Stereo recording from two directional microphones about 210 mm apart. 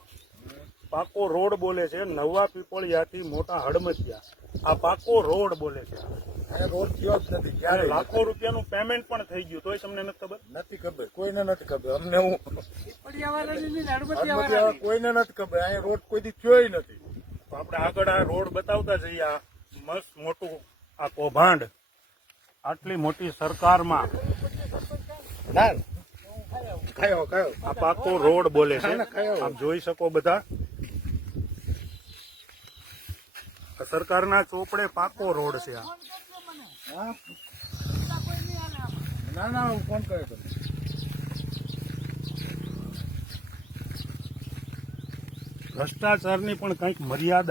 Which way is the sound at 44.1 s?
50° right (ahead or behind).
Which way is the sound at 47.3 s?
15° right (ahead or behind).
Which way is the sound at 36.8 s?
45° right (ahead or behind).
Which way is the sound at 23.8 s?
5° left (ahead or behind).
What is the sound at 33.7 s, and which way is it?
Speech, 10° right (ahead or behind).